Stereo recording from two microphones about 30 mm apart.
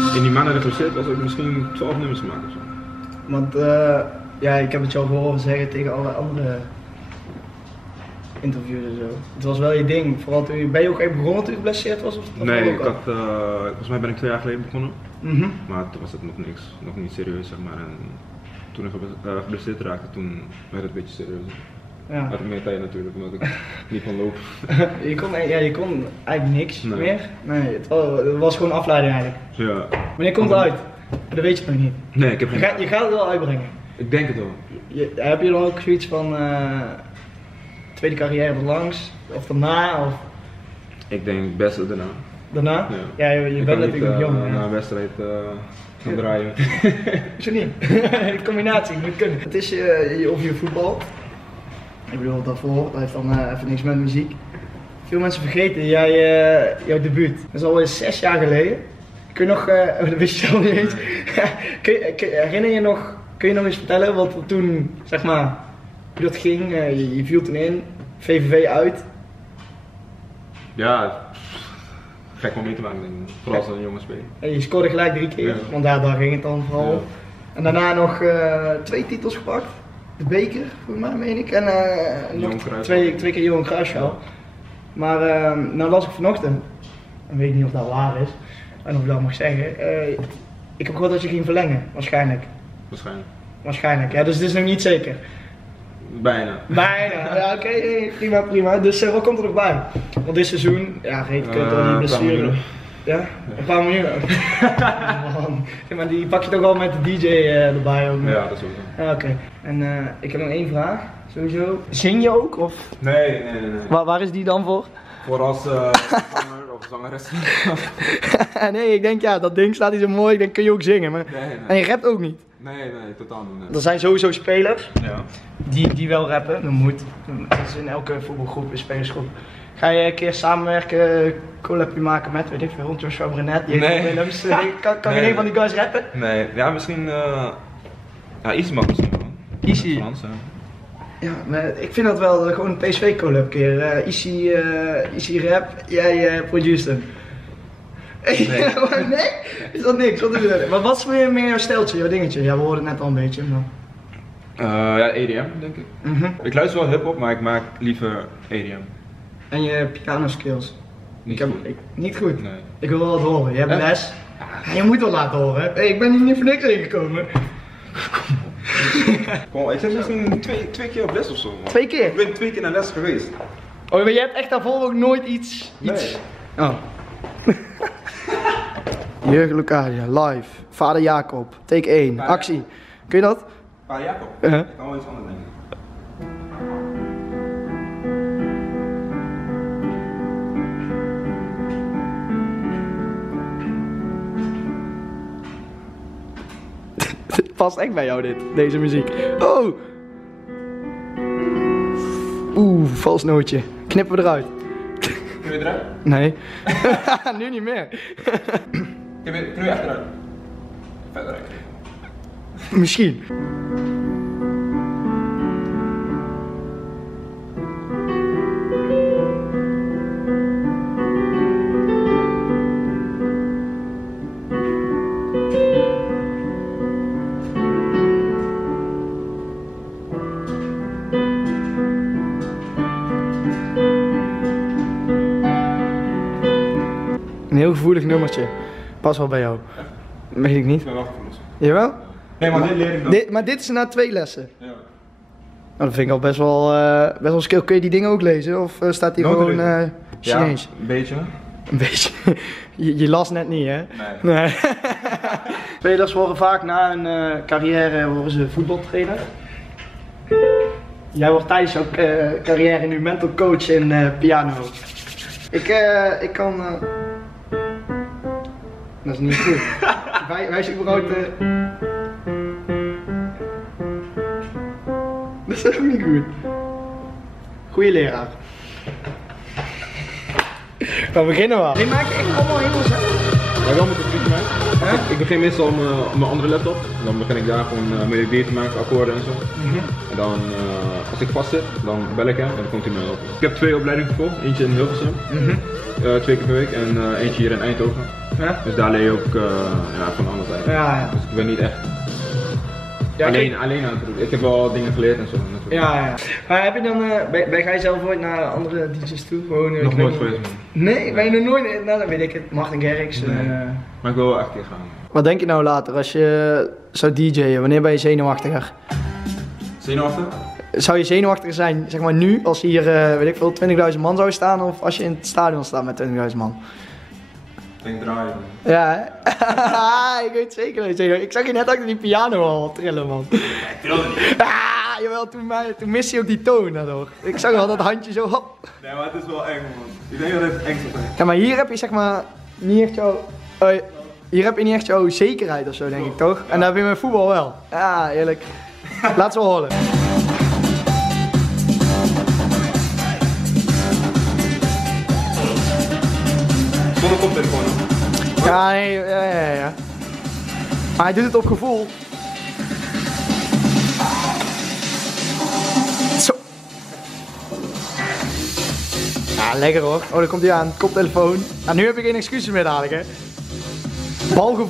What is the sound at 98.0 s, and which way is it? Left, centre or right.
A man's voice, centre.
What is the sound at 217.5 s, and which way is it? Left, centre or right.
Music, centre.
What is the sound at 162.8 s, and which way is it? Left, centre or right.
A man's voice, left.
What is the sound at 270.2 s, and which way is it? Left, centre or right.
Speech, centre.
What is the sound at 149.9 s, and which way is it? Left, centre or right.
A man's voice, centre.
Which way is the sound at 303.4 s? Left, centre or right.
Centre.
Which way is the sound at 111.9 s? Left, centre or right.
Left.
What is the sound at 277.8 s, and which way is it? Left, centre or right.
Speech, centre.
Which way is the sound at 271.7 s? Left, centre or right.
Centre.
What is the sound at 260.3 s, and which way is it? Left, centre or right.
Music, centre.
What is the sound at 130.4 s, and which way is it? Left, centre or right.
A man's voice, centre.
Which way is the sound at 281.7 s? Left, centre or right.
Left.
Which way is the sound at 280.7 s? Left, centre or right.
Right.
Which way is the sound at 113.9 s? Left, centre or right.
Centre.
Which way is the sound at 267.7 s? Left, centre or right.
Centre.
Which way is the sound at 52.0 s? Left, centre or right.
Centre.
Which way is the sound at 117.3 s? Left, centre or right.
Centre.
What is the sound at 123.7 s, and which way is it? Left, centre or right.
Speech, left.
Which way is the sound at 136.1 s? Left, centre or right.
Centre.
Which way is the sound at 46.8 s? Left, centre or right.
Centre.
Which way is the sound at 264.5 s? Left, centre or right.
Centre.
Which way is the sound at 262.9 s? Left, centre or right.
Centre.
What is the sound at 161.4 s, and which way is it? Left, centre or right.
A man's voice, centre.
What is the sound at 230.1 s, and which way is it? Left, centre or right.
Music, centre.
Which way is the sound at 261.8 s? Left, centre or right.
Centre.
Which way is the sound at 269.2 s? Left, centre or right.
Centre.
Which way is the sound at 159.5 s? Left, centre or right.
Centre.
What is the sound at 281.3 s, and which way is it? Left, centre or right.
Speech, right.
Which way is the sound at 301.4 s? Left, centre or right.
Centre.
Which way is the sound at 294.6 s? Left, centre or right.
Left.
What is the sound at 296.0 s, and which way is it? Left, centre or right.
A man's voice, centre.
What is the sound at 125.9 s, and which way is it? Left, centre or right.
A man's voice, centre.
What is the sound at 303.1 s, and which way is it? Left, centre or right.
Speech, centre.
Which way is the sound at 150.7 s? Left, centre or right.
Centre.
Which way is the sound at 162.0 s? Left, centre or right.
Centre.